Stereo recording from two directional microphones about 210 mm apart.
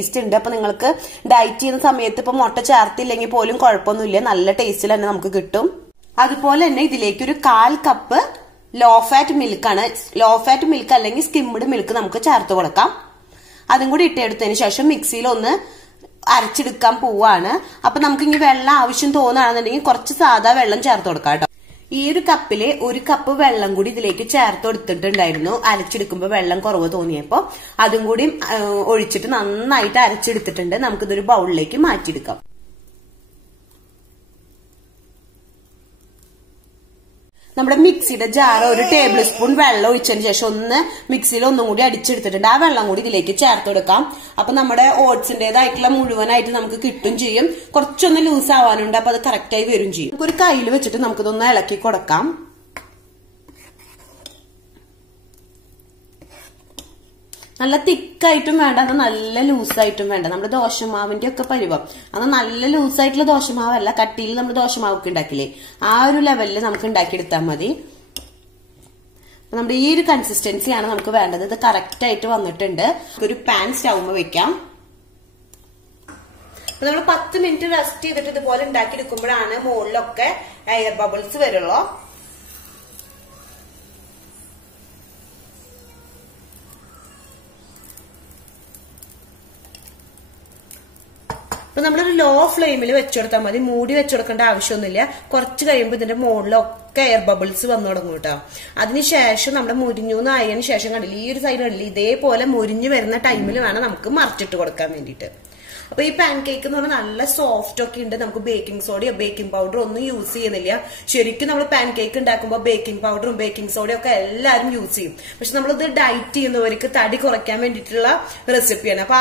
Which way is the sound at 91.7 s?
50° left (ahead or behind).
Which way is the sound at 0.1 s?
5° right (ahead or behind).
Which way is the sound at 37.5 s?
20° right (ahead or behind).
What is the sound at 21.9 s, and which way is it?
Speech, 10° right (ahead or behind).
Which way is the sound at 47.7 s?
30° right (ahead or behind).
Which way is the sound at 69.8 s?
15° left (ahead or behind).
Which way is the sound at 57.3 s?
25° left (ahead or behind).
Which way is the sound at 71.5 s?
25° left (ahead or behind).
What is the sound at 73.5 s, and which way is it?
A woman's voice, 35° left (ahead or behind).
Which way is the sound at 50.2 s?
20° left (ahead or behind).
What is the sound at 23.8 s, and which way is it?
A woman's voice, 10° right (ahead or behind).